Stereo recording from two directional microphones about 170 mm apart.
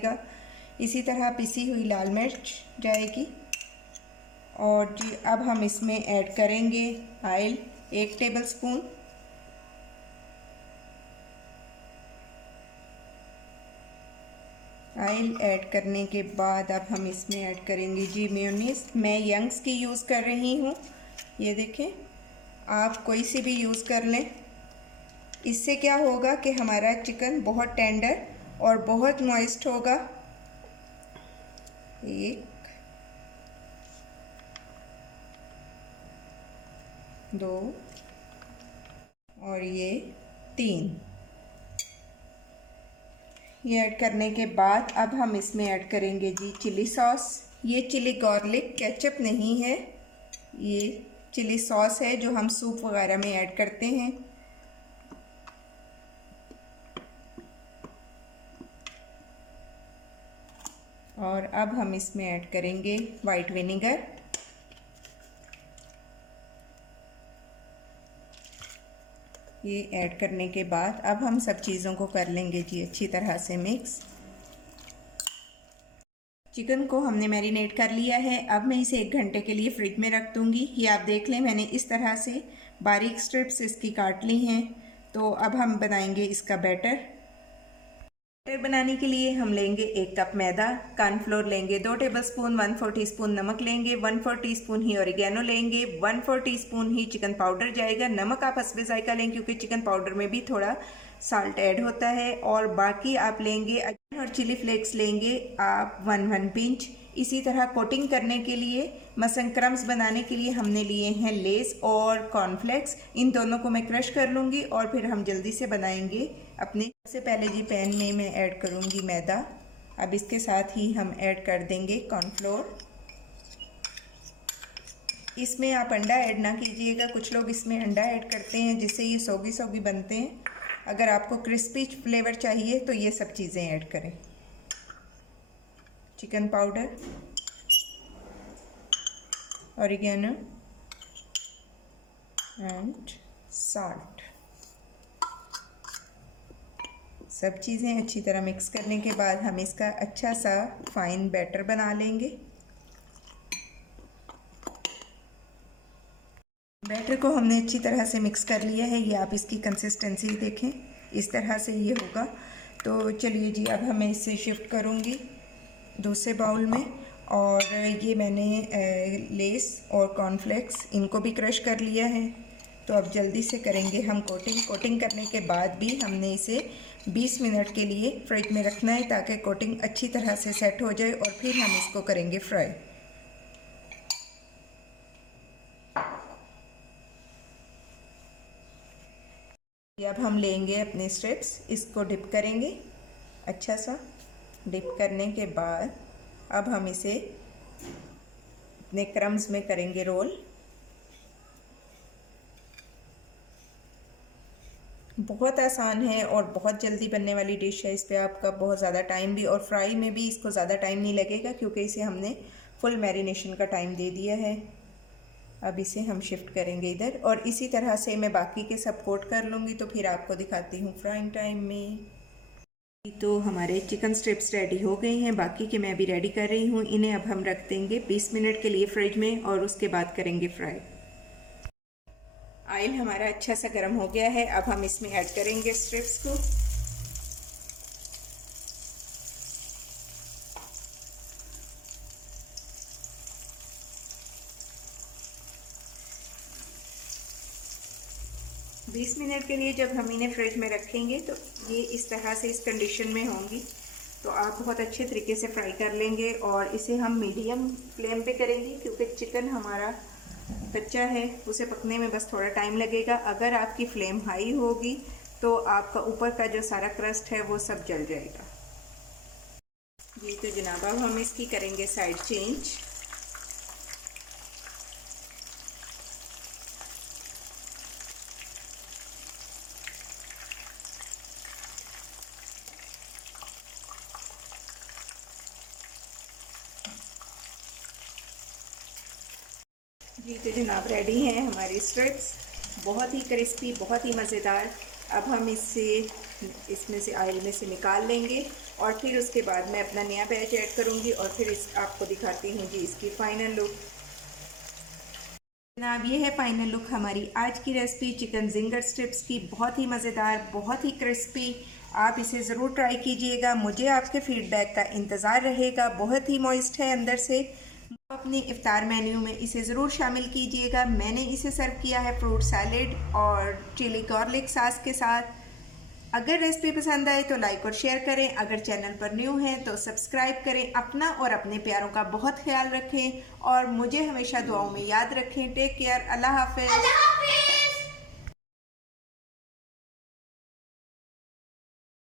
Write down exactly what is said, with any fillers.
इसी तरह पिसी हुई लाल मिर्च जाएगी। और जी अब हम इसमें ऐड करेंगे ऑयल एक टेबलस्पून, ऑयल ऐड करने के बाद अब हम इसमें ऐड करेंगे जी मेयोनीज़। मैं यंग्स की यूज़ कर रही हूँ, ये देखें, आप कोई सी भी यूज़ कर लें। इससे क्या होगा कि हमारा चिकन बहुत टेंडर और बहुत मॉइस्ट होगा। एक, दो और ये तीन। ये ऐड करने के बाद अब हम इसमें ऐड करेंगे जी चिली सॉस। ये चिली गार्लिक केचप नहीं है, ये चिली सॉस है जो हम सूप वगैरह में ऐड करते हैं। और अब हम इसमें ऐड करेंगे वाइट विनेगर। ये ऐड करने के बाद अब हम सब चीज़ों को कर लेंगे जी अच्छी तरह से मिक्स। चिकन को हमने मैरिनेट कर लिया है। अब मैं इसे एक घंटे के लिए फ्रिज में रख दूँगी। ये आप देख लें, मैंने इस तरह से बारीक स्ट्रिप्स इसकी काट ली हैं। तो अब हम बनाएंगे इसका बैटर। बैटर बनाने के लिए हम लेंगे एक कप मैदा, कॉर्नफ्लोर लेंगे दो टेबलस्पून, वन फोर टीस्पून नमक लेंगे, वन फोर टीस्पून ही ऑरिगेनो लेंगे, वन फोर टीस्पून ही चिकन पाउडर जाएगा। नमक आप हस्बे जायका लें क्योंकि चिकन पाउडर में भी थोड़ा साल्ट ऐड होता है। और बाकी आप लेंगे अजवाइन और चिली फ्लेक्स लेंगे आप वन वन पिंच। इसी तरह कोटिंग करने के लिए, मसन क्रम्स बनाने के लिए हमने लिए हैं लेस और कॉर्नफ्लेक्स। इन दोनों को मैं क्रश कर लूँगी और फिर हम जल्दी से बनाएंगे अपने। सबसे पहले जी पैन में मैं ऐड करूँगी मैदा। अब इसके साथ ही हम ऐड कर देंगे कॉर्नफ्लोर। इसमें आप अंडा ऐड ना कीजिएगा, कुछ लोग इसमें अंडा ऐड करते हैं जिससे ये सौगी सौगी बनते हैं। अगर आपको क्रिस्पी फ्लेवर चाहिए तो ये सब चीज़ें ऐड करें। Chicken powder, oregano and salt. सब चीज़ें अच्छी तरह मिक्स करने के बाद हम इसका अच्छा सा फाइन बैटर बना लेंगे। बैटर को हमने अच्छी तरह से मिक्स कर लिया है। ये आप इसकी कंसिस्टेंसी देखें, इस तरह से ये होगा। तो चलिए जी अब हमें इससे शिफ्ट करूँगी दूसरे बाउल में। और ये मैंने लेस और कॉर्नफ्लेक्स इनको भी क्रश कर लिया है। तो अब जल्दी से करेंगे हम कोटिंग। कोटिंग करने के बाद भी हमने इसे बीस मिनट के लिए फ्रिज में रखना है ताकि कोटिंग अच्छी तरह से सेट हो जाए और फिर हम इसको करेंगे फ्राई। अब हम लेंगे अपने स्ट्रिप्स, इसको डिप करेंगे अच्छा सा। डिप करने के बाद अब हम इसे अपने क्रम्स में करेंगे रोल। बहुत आसान है और बहुत जल्दी बनने वाली डिश है। इस पे आपका बहुत ज़्यादा टाइम भी, और फ्राई में भी इसको ज़्यादा टाइम नहीं लगेगा क्योंकि इसे हमने फुल मैरिनेशन का टाइम दे दिया है। अब इसे हम शिफ्ट करेंगे इधर, और इसी तरह से मैं बाकी के सब कोट कर लूँगी, तो फिर आपको दिखाती हूँ फ्राइंग टाइम में। तो हमारे चिकन स्ट्रिप्स रेडी हो गए हैं, बाकी के मैं अभी रेडी कर रही हूँ। इन्हें अब हम रख देंगे बीस मिनट के लिए फ्रिज में, और उसके बाद करेंगे फ्राई। ऑयल हमारा अच्छा सा गर्म हो गया है, अब हम इसमें ऐड करेंगे स्ट्रिप्स को। बीस मिनट के लिए जब हम इन्हें फ्रिज में रखेंगे तो ये इस तरह से इस कंडीशन में होंगी, तो आप बहुत अच्छे तरीके से फ्राई कर लेंगे। और इसे हम मीडियम फ्लेम पे करेंगे क्योंकि चिकन हमारा कच्चा है, उसे पकने में बस थोड़ा टाइम लगेगा। अगर आपकी फ्लेम हाई होगी तो आपका ऊपर का जो सारा क्रस्ट है वो सब जल जाएगा। जी तो जनाब अब हम इसकी करेंगे साइड चेंज। जी तो जनाब रेडी हैं हमारी स्ट्रिप्स, बहुत ही क्रिस्पी, बहुत ही मज़ेदार। अब हम इससे इसमें से ऑयल में से निकाल लेंगे, और फिर उसके बाद मैं अपना नया बैच ऐड करूँगी, और फिर इस आपको दिखाती हूँ जी इसकी फ़ाइनल लुक। जनाब ये है फ़ाइनल लुक हमारी आज की रेसिपी चिकन जिंगर स्ट्रिप्स की। बहुत ही मज़ेदार, बहुत ही क्रिस्पी। आप इसे ज़रूर ट्राई कीजिएगा, मुझे आपके फ़ीडबैक का इंतज़ार रहेगा। बहुत ही मॉइस्ट है अंदर से। अपनी इफ्तार मेन्यू में इसे ज़रूर शामिल कीजिएगा। मैंने इसे सर्व किया है फ्रूट सैलेड और चिली गार्लिक सॉस के साथ। अगर रेसिपी पसंद आए तो लाइक और शेयर करें। अगर चैनल पर न्यू हैं तो सब्सक्राइब करें। अपना और अपने प्यारों का बहुत ख्याल रखें, और मुझे हमेशा दुआओं में याद रखें। Take care. अल्लाह हाफ़िज़।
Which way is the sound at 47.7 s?
30° left (ahead or behind).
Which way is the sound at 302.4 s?
75° right (ahead or behind).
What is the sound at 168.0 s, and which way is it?
Speech, 40° left (ahead or behind).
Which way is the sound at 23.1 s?
50° left (ahead or behind).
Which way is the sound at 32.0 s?
50° left (ahead or behind).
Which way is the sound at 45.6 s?
15° left (ahead or behind).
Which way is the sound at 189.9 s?
30° left (ahead or behind).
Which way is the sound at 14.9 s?
25° left (ahead or behind).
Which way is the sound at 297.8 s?
60° right (ahead or behind).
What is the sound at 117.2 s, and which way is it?
A woman's voice, 45° left (ahead or behind).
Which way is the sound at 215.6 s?
20° left (ahead or behind).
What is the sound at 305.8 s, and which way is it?
A woman's voice, 20° left (ahead or behind).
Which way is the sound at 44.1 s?
15° left (ahead or behind).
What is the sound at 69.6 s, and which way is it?
Speech, 35° left (ahead or behind).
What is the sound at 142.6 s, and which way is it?
Speech, 40° left (ahead or behind).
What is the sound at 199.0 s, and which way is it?
A woman's voice, 20° left (ahead or behind).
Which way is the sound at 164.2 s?
45° left (ahead or behind).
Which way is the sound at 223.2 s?
10° left (ahead or behind).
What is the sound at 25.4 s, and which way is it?
Speech, 50° left (ahead or behind).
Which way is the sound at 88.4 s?
15° left (ahead or behind).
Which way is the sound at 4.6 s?
35° left (ahead or behind).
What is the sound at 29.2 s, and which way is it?
Speech, 50° left (ahead or behind).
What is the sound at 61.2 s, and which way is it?
A woman's voice, 30° left (ahead or behind).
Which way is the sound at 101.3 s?
15° left (ahead or behind).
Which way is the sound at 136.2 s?
45° left (ahead or behind).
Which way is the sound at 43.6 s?
35° left (ahead or behind).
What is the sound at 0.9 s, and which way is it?
A woman's voice, 45° left (ahead or behind).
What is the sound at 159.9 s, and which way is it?
Speech, 15° left (ahead or behind).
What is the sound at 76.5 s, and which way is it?
A woman's voice, 25° left (ahead or behind).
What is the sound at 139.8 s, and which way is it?
Speech, 40° left (ahead or behind).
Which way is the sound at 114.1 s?
20° left (ahead or behind).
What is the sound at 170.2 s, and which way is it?
A woman's voice, 30° left (ahead or behind).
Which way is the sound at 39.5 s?
55° left (ahead or behind).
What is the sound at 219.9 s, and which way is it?
A woman's voice, 40° left (ahead or behind).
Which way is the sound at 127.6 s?
50° left (ahead or behind).